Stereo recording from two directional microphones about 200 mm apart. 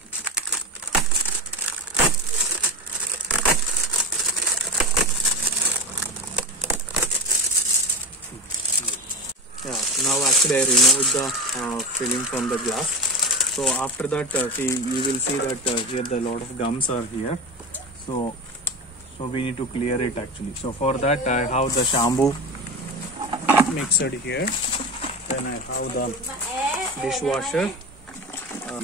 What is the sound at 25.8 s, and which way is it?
Speech, 45° left (ahead or behind).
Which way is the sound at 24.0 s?
55° left (ahead or behind).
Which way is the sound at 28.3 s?
5° left (ahead or behind).